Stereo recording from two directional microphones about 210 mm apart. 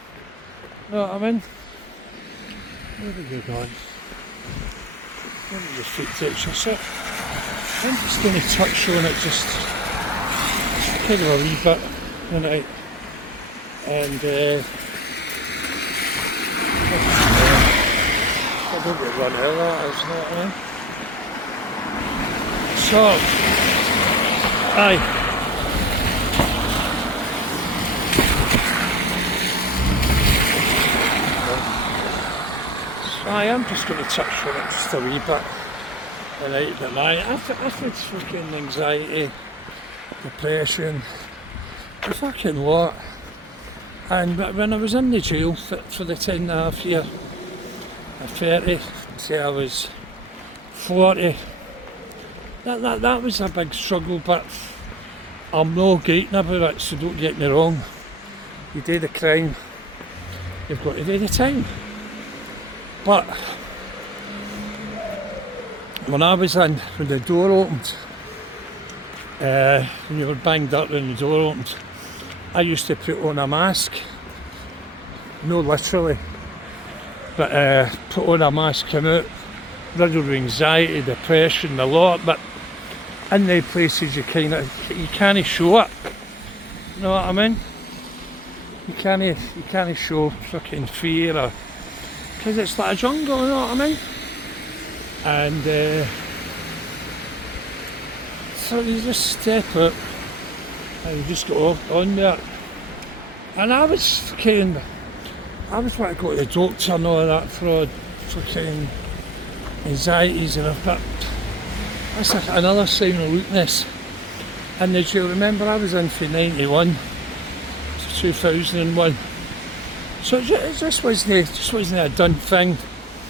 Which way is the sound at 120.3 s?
30° right (ahead or behind).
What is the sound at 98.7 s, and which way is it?
Speech, 25° right (ahead or behind).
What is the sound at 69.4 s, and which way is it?
Speech, 25° right (ahead or behind).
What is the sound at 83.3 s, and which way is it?
Speech, 10° left (ahead or behind).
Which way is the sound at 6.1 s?
30° right (ahead or behind).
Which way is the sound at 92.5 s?
5° left (ahead or behind).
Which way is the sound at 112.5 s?
25° right (ahead or behind).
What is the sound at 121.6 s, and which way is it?
Speech, 30° right (ahead or behind).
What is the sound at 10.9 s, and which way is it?
Speech, 50° right (ahead or behind).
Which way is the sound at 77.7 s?
15° left (ahead or behind).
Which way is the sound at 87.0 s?
5° left (ahead or behind).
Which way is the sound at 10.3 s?
25° right (ahead or behind).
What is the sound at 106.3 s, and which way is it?
Speech, 25° right (ahead or behind).